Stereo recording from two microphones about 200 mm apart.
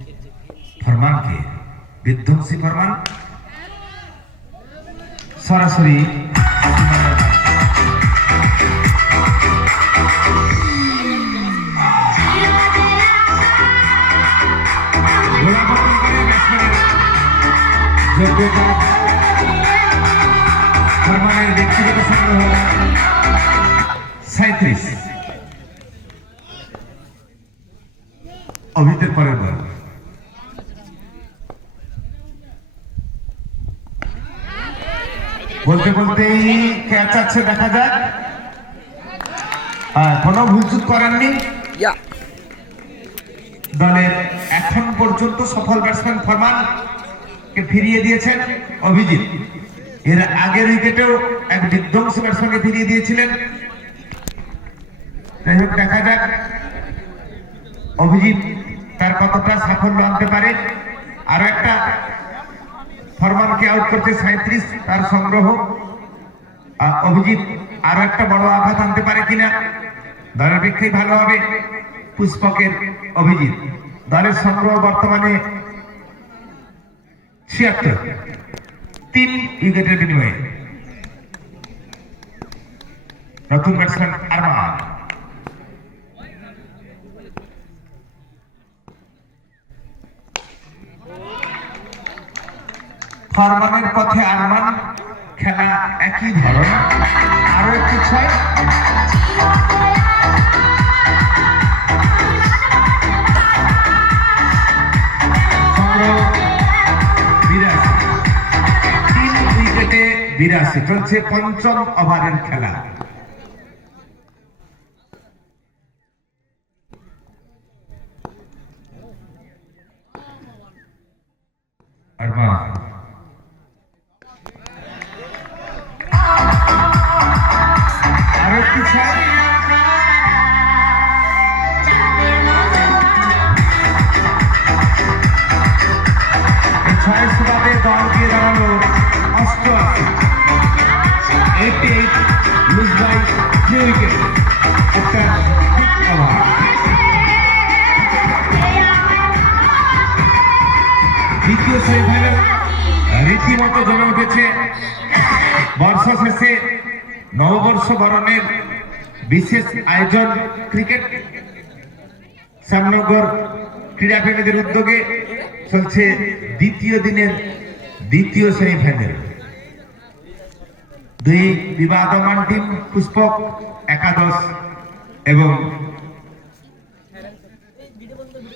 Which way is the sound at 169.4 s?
60° right (ahead or behind).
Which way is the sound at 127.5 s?
50° right (ahead or behind).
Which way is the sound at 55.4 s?
45° right (ahead or behind).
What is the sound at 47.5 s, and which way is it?
A man's voice, 60° right (ahead or behind).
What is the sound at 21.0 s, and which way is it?
Music, 60° right (ahead or behind).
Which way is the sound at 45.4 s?
60° right (ahead or behind).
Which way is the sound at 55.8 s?
60° right (ahead or behind).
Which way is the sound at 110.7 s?
70° right (ahead or behind).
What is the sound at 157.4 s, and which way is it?
A man's voice, 65° right (ahead or behind).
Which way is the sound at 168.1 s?
50° right (ahead or behind).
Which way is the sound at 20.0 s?
40° right (ahead or behind).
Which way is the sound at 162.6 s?
70° right (ahead or behind).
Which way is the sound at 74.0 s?
40° right (ahead or behind).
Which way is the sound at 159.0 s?
65° right (ahead or behind).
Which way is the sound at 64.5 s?
65° right (ahead or behind).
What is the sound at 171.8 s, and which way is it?
A man's voice, 70° right (ahead or behind).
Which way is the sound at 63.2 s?
40° right (ahead or behind).